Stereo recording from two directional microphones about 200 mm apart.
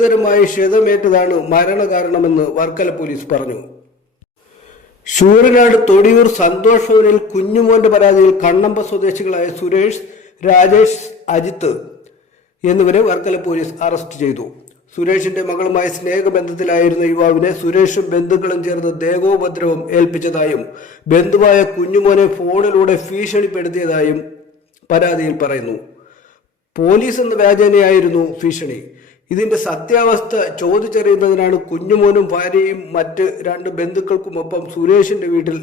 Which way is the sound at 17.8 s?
40° left (ahead or behind).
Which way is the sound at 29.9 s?
40° left (ahead or behind).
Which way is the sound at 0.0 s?
40° left (ahead or behind).